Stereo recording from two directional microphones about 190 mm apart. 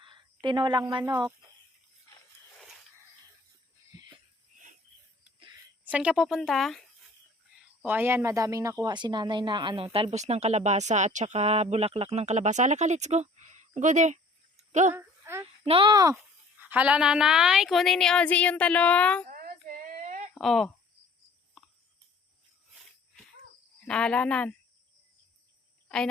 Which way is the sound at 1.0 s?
15° right (ahead or behind).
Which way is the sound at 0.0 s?
25° right (ahead or behind).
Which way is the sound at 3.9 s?
20° right (ahead or behind).